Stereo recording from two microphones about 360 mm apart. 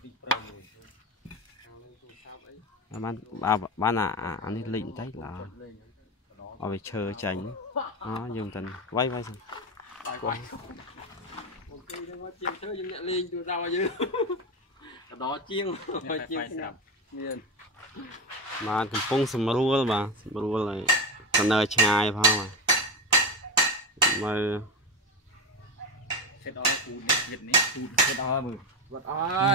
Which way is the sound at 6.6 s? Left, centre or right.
Centre.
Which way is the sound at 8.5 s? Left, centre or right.
Centre.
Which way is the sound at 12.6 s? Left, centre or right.
Centre.